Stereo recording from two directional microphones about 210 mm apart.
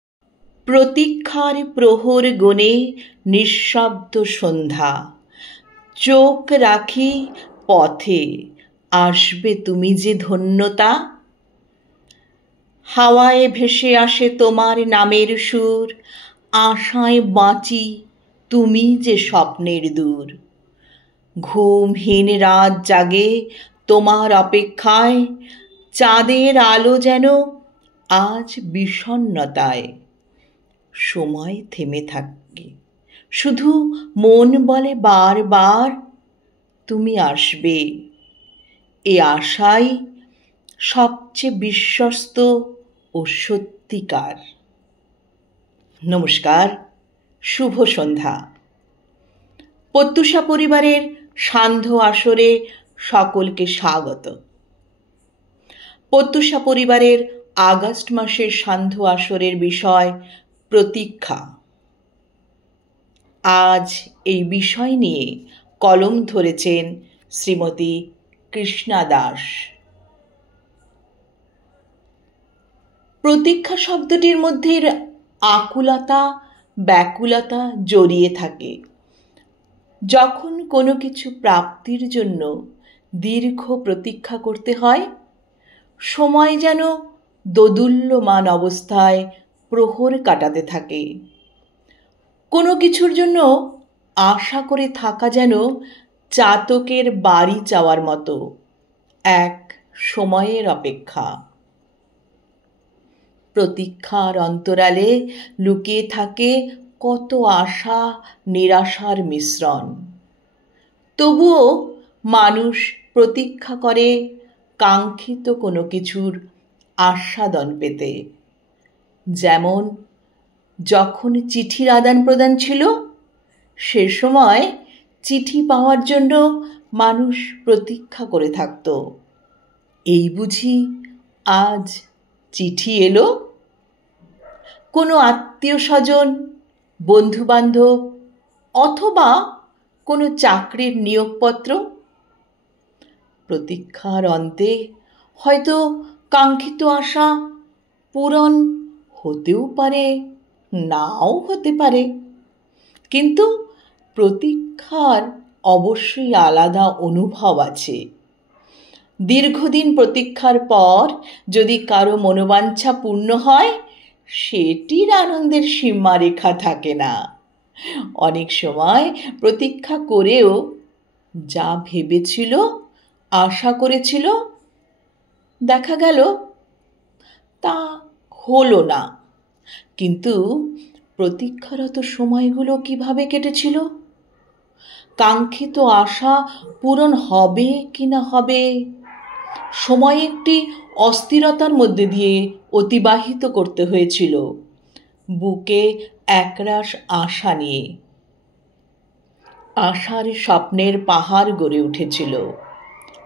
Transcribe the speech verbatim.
প্রতীক্ষার প্রহর গণে নিঃশব্দ সন্ধ্যা, চোখ রাখি পথে আসবে তুমি যে ধন্যতা। হাওয়ায় ভেসে আসে তোমার নামের সুর, আশায় বাঁচি তুমি যে স্বপ্নের দূর। ঘুমহীন রাত জাগে তোমার অপেক্ষায়, চাঁদের আলো যেন আজ বিষণ্ণতায়। সময় থেমে থাকে, শুধু মন বলে বারবার তুমি আসবে। এ আশাই সবচেয়ে বিশ্বস্ত ও সত্যিকার। নমস্কার, শুভ সন্ধ্যা। প্রত্যুষা পরিবারের সান্ধ্য আসরে সকলকে স্বাগত। প্রত্যুষা পরিবারের আগস্ট মাসের সান্ধ্য আসরের বিষয় প্রতীক্ষা। আজ এই বিষয় নিয়ে কলম ধরেছেন শ্রীমতী কৃষ্ণা দাস। প্রতীক্ষা শব্দটির মধ্যে আকুলতা, ব্যাকুলতা জড়িয়ে থাকে। যখন কোনো কিছু প্রাপ্তির জন্য দীর্ঘ প্রতীক্ষা করতে হয়, সময় যেন দোদুল্যমান অবস্থায় প্রহর কাটাতে থাকে। কোনো কিছুর জন্য আশা করে থাকা যেন চাতকের বাড়ি চাওয়ার মতো এক সময়ের অপেক্ষা। প্রতীক্ষার অন্তরালে লুকিয়ে থাকে কত আশা নিরাশার মিশ্রণ। তবুও মানুষ প্রতীক্ষা করে কাঙ্ক্ষিত কোনো কিছুর আস্বাদন পেতে। যেমন যখন চিঠির আদান প্রদান ছিল, সে সময় চিঠি পাওয়ার জন্য মানুষ প্রতীক্ষা করে থাকত। এই বুঝি আজ চিঠি এলো? কোনো আত্মীয় স্বজন, বন্ধুবান্ধব অথবা কোনো চাকরির নিয়োগপত্র। প্রতীক্ষার অন্তে হয়তো কাঙ্ক্ষিত আশা পূরণ হতেও পারে, নাও হতে পারে। কিন্তু প্রতীক্ষার অবশ্যই আলাদা অনুভব আছে। দীর্ঘদিন প্রতীক্ষার পর যদি কারো মনোবাঞ্ছা পূর্ণ হয়, সেটির আনন্দের সীমারেখা থাকে না। অনেক সময় প্রতীক্ষা করেও যা ভেবেছিল, আশা করেছিল, দেখা গেল তা হলো না। কিন্তু প্রতীক্ষারত সময়গুলো কিভাবে কেটেছিল? কাঙ্ক্ষিত আশা পূরণ হবে কি না হবে, সময় একটি অস্থিরতার মধ্যে দিয়ে অতিবাহিত করতে হয়েছিল, বুকে একরাশ আশা নিয়ে। আশার স্বপ্নের পাহাড় গড়ে উঠেছিল।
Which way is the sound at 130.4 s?
55° right (ahead or behind).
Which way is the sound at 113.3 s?
50° right (ahead or behind).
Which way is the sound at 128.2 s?
30° right (ahead or behind).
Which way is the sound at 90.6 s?
30° right (ahead or behind).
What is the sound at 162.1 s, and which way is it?
Speech, 25° right (ahead or behind).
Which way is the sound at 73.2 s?
25° right (ahead or behind).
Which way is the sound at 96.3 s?
30° right (ahead or behind).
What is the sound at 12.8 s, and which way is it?
A woman's voice, 30° right (ahead or behind).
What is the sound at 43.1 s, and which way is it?
A woman's voice, 30° right (ahead or behind).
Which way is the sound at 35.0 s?
30° right (ahead or behind).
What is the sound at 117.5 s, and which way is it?
Speech, 55° right (ahead or behind).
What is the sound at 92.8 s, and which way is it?
A woman's voice, 50° right (ahead or behind).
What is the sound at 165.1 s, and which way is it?
Speech, 30° right (ahead or behind).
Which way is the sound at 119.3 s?
50° right (ahead or behind).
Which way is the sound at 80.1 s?
25° right (ahead or behind).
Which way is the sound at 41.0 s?
35° right (ahead or behind).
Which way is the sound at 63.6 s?
30° right (ahead or behind).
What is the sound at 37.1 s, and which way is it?
A woman's voice, 30° right (ahead or behind).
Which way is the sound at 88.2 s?
25° right (ahead or behind).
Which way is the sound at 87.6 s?
50° right (ahead or behind).